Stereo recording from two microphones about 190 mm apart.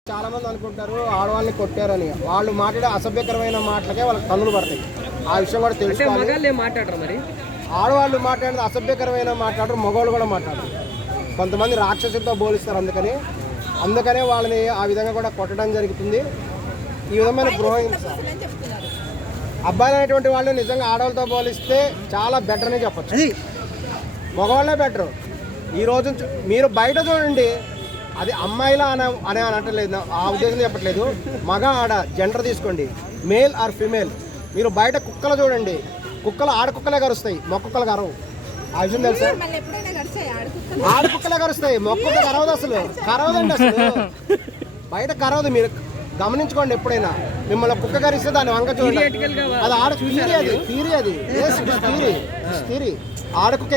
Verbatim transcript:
చాలా మంది అనుకుంటారు ఆడవాళ్ళని కొట్టారని, వాళ్ళు మాట్లాడే అసభ్యకరమైన మాటలకే వాళ్ళకి పన్నులు పడతాయి. ఆ విషయం కూడా తెలుసుకోవాలి. మాట్లాడరు మరి ఆడవాళ్ళు మాట్లాడేది అసభ్యకరమైన మాట్లాడరు, మగవాళ్ళు కూడా మాట్లాడరు. కొంతమంది రాక్షసులతో పోలిస్తారు, అందుకని అందుకనే వాళ్ళని ఆ విధంగా కూడా కొట్టడం జరుగుతుంది. ఈ విధమైన గృహహింస అబ్బాయిలు అనేటువంటి వాళ్ళు నిజంగా ఆడవాళ్ళతో పోలిస్తే చాలా బెటర్ అని చెప్పచ్చు. మగవాళ్ళే బెటరు. ఈరోజు మీరు బయట చూడండి, అది అమ్మాయిలా అనే అని అనట్లేదు, ఆ ఉద్దేశం చెప్పట్లేదు. మగ ఆడ జెండర్ తీసుకోండి, మేల్ ఆర్ ఫిమేల్. మీరు బయట కుక్కలు చూడండి, కుక్కలు ఆడ కుక్కలే కరుస్తాయి, మొక్క కుక్కలు కరవు. ఆ విషయం తెలుసా? ఆడ కుక్కలే కరుస్తాయి, మొక్క కుక్క కరవదు. అసలు కరవదండి, అసలు బయట కరవదు. మీరు గమనించుకోండి, ఎప్పుడైనా మిమ్మల్ని కుక్క కరిస్తే దాన్ని వంక చూడండి, అది ఆడ తీరి, అది తీరి, అది తీరి తీరి ఆడ కుక్క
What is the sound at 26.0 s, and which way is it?
Speech, centre (ahead or behind).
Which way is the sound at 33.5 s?
20° left (ahead or behind).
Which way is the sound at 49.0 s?
65° left (ahead or behind).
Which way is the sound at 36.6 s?
20° left (ahead or behind).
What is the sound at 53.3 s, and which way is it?
Speech, 20° left (ahead or behind).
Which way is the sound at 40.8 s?
20° left (ahead or behind).